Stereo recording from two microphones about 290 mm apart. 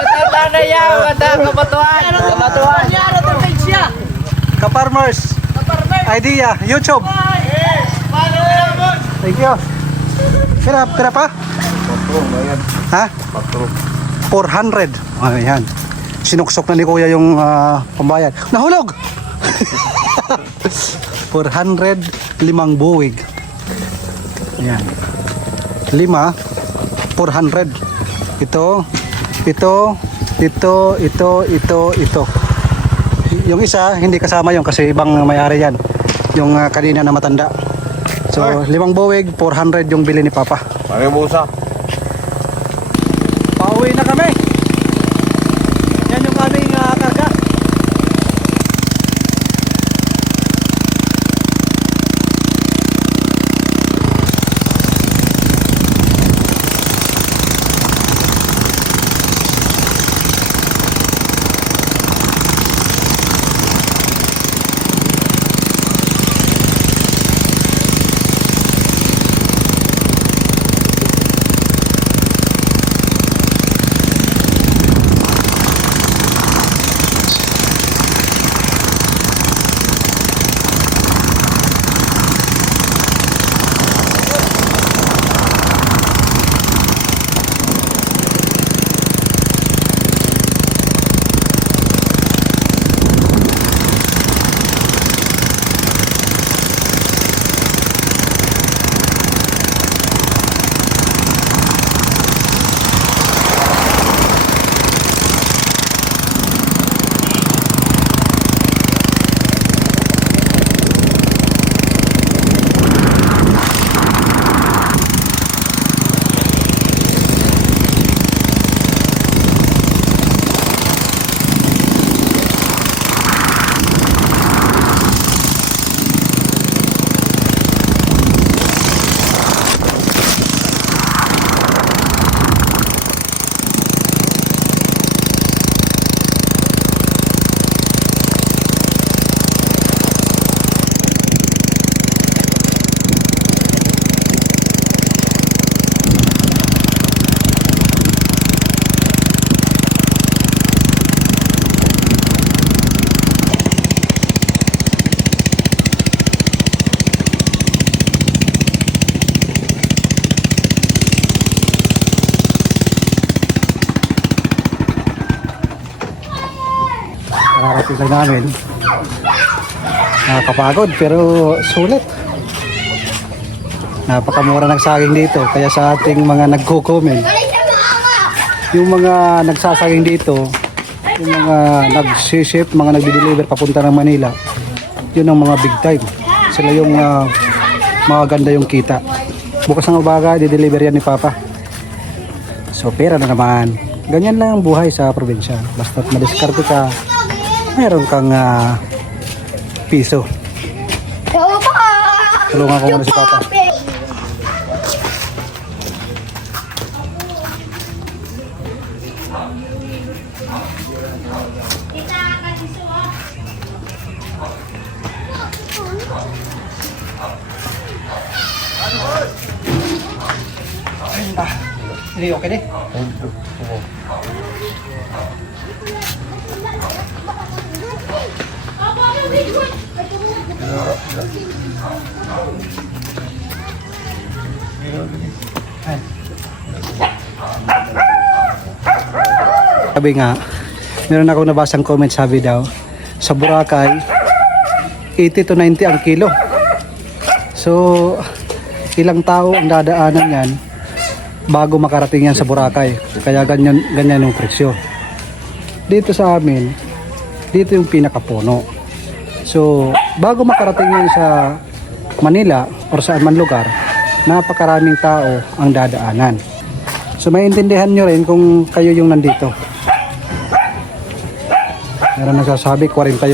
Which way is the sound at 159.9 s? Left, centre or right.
Centre.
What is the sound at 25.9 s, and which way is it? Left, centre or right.
Speech, centre.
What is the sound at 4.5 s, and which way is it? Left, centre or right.
Speech, centre.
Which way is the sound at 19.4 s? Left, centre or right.
Right.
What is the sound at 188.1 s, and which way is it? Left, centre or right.
Speech, centre.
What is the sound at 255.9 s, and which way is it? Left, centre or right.
Speech, centre.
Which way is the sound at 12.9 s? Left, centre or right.
Centre.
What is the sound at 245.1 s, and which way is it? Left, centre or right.
Speech, centre.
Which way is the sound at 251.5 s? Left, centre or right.
Centre.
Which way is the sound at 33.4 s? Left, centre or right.
Centre.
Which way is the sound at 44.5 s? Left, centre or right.
Centre.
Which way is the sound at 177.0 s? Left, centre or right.
Right.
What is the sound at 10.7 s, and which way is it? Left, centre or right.
Speech, centre.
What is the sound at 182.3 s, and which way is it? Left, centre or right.
Speech, centre.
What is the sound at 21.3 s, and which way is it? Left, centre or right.
Speech, centre.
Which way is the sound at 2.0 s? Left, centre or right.
Right.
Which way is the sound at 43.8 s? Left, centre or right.
Centre.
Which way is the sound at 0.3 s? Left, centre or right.
Centre.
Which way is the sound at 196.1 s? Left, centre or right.
Right.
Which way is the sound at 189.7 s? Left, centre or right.
Centre.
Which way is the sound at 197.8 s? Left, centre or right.
Centre.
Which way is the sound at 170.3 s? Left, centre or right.
Centre.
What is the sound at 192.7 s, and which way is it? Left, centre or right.
Speech, centre.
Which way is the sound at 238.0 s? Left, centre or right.
Centre.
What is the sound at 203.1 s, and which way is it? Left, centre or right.
A child's voice, right.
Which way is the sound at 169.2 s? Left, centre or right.
Right.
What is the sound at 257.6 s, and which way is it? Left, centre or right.
Speech, centre.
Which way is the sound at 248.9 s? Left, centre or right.
Centre.